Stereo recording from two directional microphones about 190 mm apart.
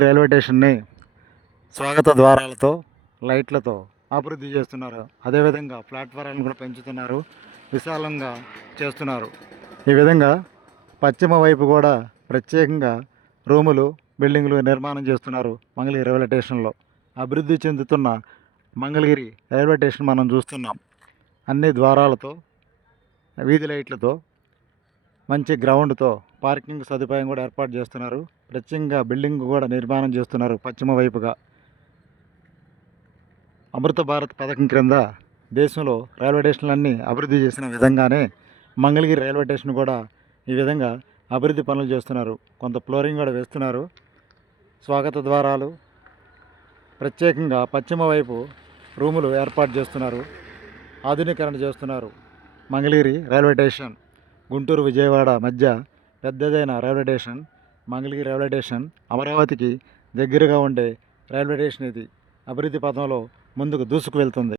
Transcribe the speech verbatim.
Railway స్టేషన్ని స్వాగత ద్వారాలతో లైట్లతో అభివృద్ధి చేస్తున్నారు. అదేవిధంగా ప్లాట్ఫారాలను కూడా పెంచుతున్నారు, విశాలంగా చేస్తున్నారు. ఈ విధంగా పశ్చిమ వైపు కూడా ప్రత్యేకంగా రూములు బిల్డింగ్లు నిర్మాణం చేస్తున్నారు. మంగళగిరి రైల్వే స్టేషన్లో అభివృద్ధి చెందుతున్న మంగళగిరి రైల్వే స్టేషన్ మనం చూస్తున్నాం. అన్ని ద్వారాలతో, వీధి లైట్లతో, మంచి గ్రౌండ్తో పార్కింగ్ సదుపాయం కూడా ఏర్పాటు చేస్తున్నారు. ప్రత్యేకంగా బిల్డింగ్ కూడా నిర్మాణం చేస్తున్నారు పశ్చిమ వైపుగా. అమృత భారత్ పథకం క్రింద దేశంలో రైల్వే స్టేషన్లన్నీ అభివృద్ధి చేసిన విధంగానే మంగళగిరి రైల్వే స్టేషన్ కూడా ఈ విధంగా అభివృద్ధి పనులు చేస్తున్నారు. కొంత ఫ్లోరింగ్ కూడా వేస్తున్నారు. స్వాగత ద్వారాలు, ప్రత్యేకంగా పశ్చిమ వైపు రూములు ఏర్పాటు చేస్తున్నారు, ఆధునీకరణ చేస్తున్నారు. మంగళగిరి రైల్వే స్టేషన్ గుంటూరు విజయవాడ మధ్య పెద్దదైన railway station Mangalagiri railway station. అమరావతికి దగ్గరగా ఉండే రైల్వే స్టేషన్ ఇది. అభివృద్ధి పథంలో ముందుకు దూసుకు వెళ్తుంది.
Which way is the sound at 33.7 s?
40° right (ahead or behind).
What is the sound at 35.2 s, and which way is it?
Speech, 35° right (ahead or behind).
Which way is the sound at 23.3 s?
55° right (ahead or behind).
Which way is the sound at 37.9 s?
55° right (ahead or behind).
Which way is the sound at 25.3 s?
45° right (ahead or behind).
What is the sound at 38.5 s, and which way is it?
A man's voice, 40° right (ahead or behind).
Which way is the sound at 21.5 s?
55° right (ahead or behind).